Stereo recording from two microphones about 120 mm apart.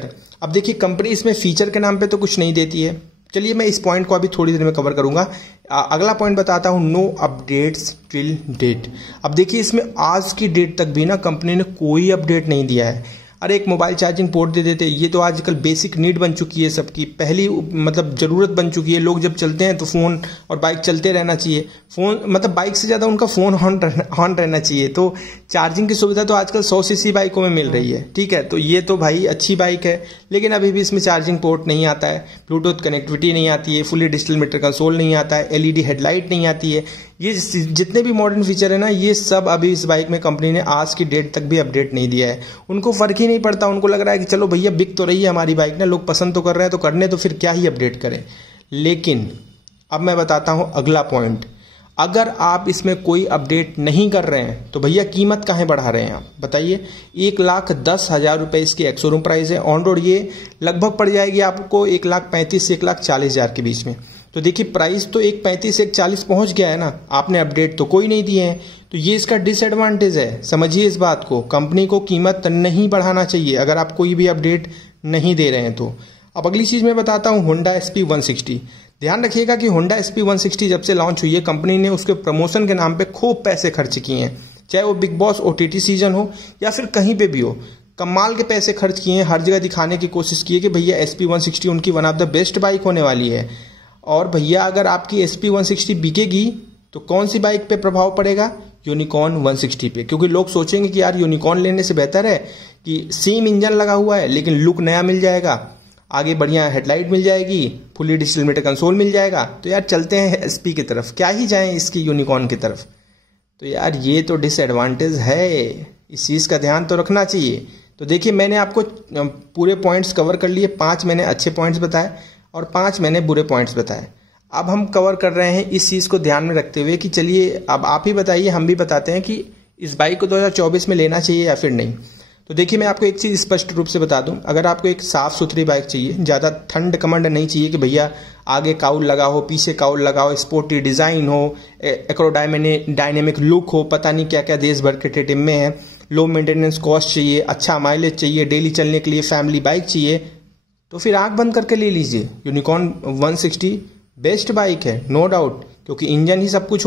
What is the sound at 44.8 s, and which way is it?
Speech, 35° left (ahead or behind).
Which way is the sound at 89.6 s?
35° left (ahead or behind).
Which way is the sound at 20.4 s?
40° left (ahead or behind).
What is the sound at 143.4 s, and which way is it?
Speech, 45° left (ahead or behind).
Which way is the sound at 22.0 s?
20° left (ahead or behind).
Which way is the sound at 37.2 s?
25° left (ahead or behind).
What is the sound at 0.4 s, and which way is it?
A man's voice, 40° left (ahead or behind).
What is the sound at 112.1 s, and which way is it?
Speech, 25° left (ahead or behind).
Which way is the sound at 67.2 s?
35° left (ahead or behind).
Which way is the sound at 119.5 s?
45° left (ahead or behind).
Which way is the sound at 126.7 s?
30° left (ahead or behind).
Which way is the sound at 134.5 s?
35° left (ahead or behind).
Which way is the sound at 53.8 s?
50° left (ahead or behind).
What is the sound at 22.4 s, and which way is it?
Speech, 30° left (ahead or behind).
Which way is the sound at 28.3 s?
20° left (ahead or behind).